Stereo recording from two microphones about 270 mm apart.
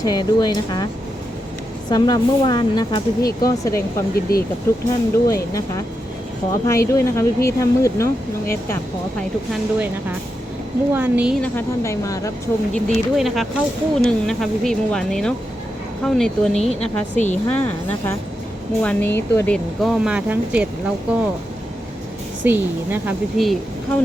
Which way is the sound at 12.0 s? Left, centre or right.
Centre.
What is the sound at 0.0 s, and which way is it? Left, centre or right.
Speech, centre.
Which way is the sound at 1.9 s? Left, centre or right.
Centre.